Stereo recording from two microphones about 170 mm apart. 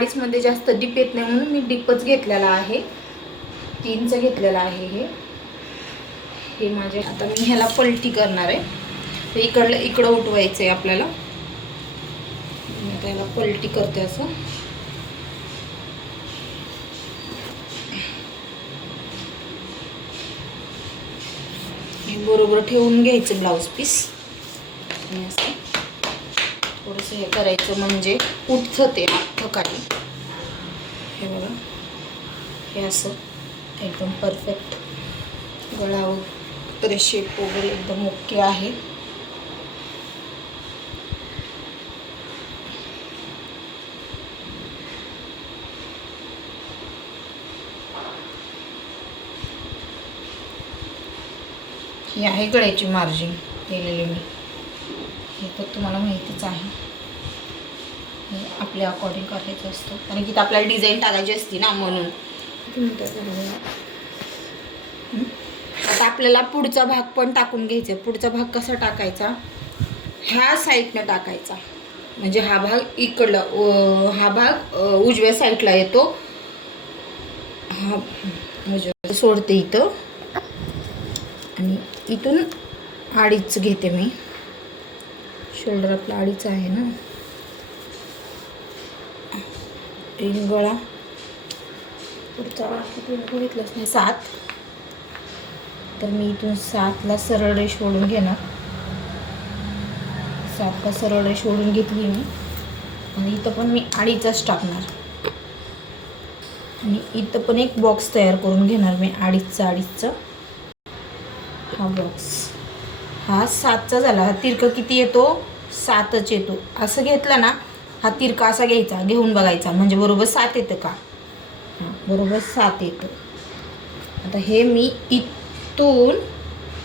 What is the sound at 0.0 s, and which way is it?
A woman's voice, 65° left (ahead or behind).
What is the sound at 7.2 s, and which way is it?
A woman's voice, 70° left (ahead or behind).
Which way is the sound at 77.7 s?
50° left (ahead or behind).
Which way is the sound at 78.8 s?
50° left (ahead or behind).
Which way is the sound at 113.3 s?
35° left (ahead or behind).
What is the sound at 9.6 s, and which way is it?
A woman's voice, 50° left (ahead or behind).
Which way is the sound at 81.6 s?
50° left (ahead or behind).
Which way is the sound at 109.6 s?
35° left (ahead or behind).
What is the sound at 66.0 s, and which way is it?
A woman's voice, 55° left (ahead or behind).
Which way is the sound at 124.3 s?
45° left (ahead or behind).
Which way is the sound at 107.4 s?
35° left (ahead or behind).